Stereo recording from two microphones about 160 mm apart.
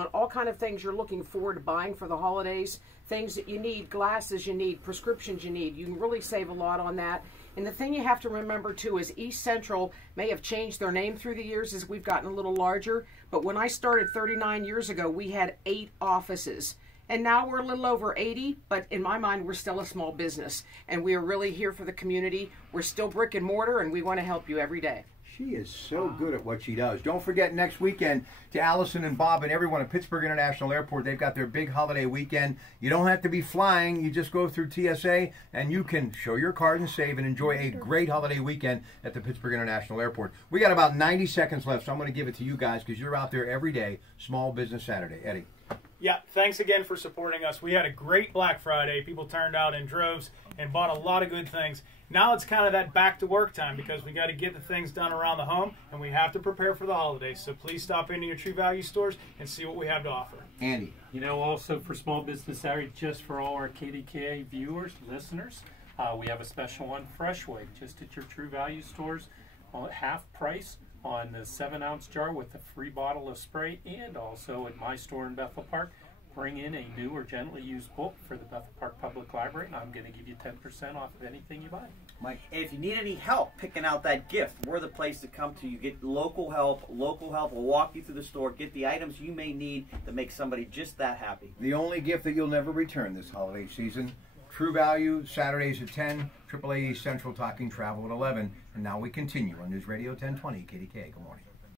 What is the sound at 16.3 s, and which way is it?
Speech, 5° left (ahead or behind).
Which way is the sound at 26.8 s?
20° left (ahead or behind).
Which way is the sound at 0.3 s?
15° right (ahead or behind).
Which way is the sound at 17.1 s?
15° right (ahead or behind).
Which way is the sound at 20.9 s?
15° right (ahead or behind).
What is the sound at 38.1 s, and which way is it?
Speech, centre (ahead or behind).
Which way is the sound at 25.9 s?
35° left (ahead or behind).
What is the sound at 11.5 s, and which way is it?
Speech, 15° right (ahead or behind).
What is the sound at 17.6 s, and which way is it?
Speech, 5° right (ahead or behind).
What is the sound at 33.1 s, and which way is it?
Speech, 5° left (ahead or behind).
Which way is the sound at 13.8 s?
10° right (ahead or behind).